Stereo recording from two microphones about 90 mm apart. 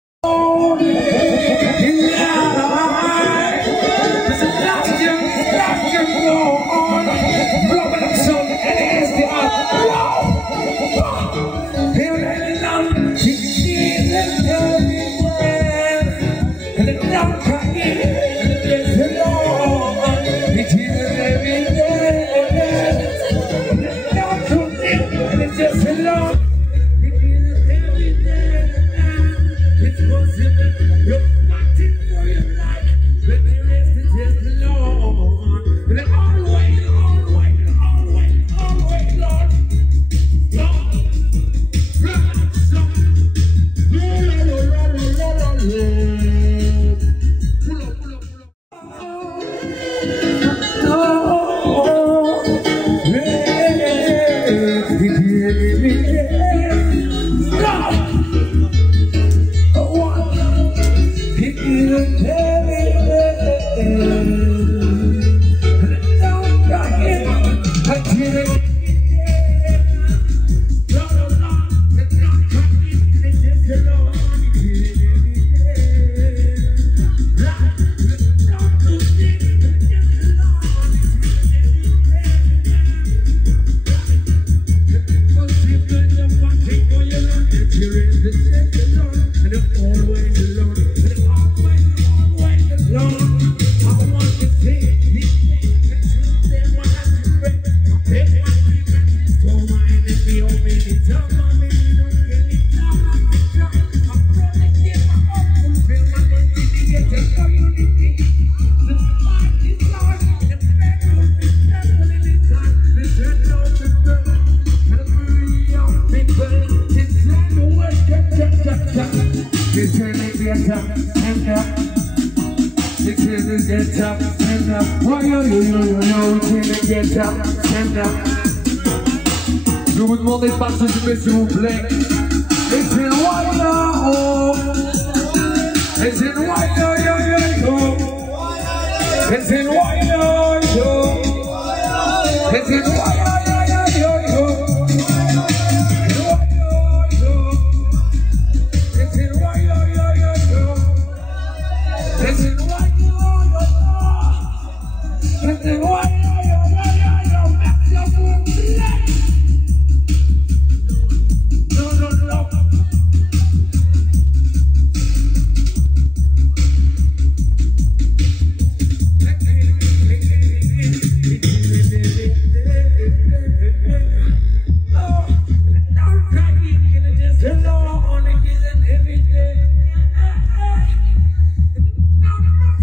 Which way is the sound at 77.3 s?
25° left (ahead or behind).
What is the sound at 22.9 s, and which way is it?
Music, 5° left (ahead or behind).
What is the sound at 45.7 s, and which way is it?
Music, 15° left (ahead or behind).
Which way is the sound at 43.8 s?
15° left (ahead or behind).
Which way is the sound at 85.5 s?
20° left (ahead or behind).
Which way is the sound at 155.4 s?
20° left (ahead or behind).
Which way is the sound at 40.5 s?
25° left (ahead or behind).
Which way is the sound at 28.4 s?
20° left (ahead or behind).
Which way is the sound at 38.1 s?
25° left (ahead or behind).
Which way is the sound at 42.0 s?
20° left (ahead or behind).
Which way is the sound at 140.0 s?
10° left (ahead or behind).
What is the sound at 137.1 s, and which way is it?
Music, 5° left (ahead or behind).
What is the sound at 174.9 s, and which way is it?
Music, 20° left (ahead or behind).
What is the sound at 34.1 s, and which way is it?
Music, 15° left (ahead or behind).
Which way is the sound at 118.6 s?
15° left (ahead or behind).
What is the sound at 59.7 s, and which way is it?
Music, 5° left (ahead or behind).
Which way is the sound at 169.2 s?
15° left (ahead or behind).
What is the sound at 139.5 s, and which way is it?
A man's voice, 15° left (ahead or behind).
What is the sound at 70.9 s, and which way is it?
Music, 20° left (ahead or behind).